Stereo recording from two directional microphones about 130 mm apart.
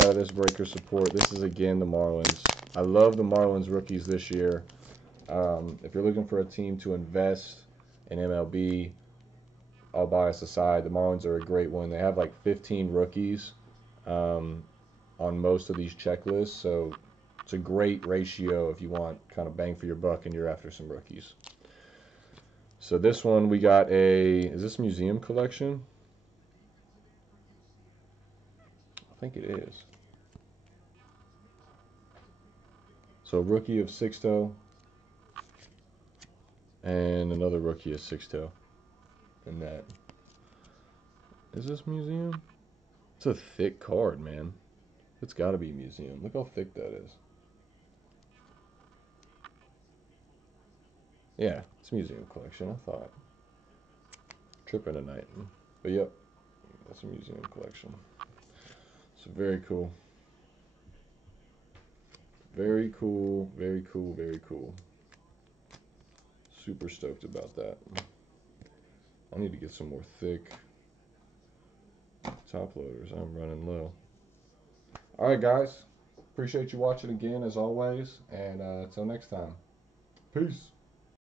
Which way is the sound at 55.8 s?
15° right (ahead or behind).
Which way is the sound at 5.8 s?
20° right (ahead or behind).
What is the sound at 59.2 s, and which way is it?
Speech, 5° right (ahead or behind).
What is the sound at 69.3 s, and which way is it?
Speech, 15° right (ahead or behind).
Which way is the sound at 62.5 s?
5° right (ahead or behind).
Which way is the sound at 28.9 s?
20° right (ahead or behind).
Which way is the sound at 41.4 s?
5° right (ahead or behind).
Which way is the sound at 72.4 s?
10° right (ahead or behind).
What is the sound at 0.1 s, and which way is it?
Speech, 5° right (ahead or behind).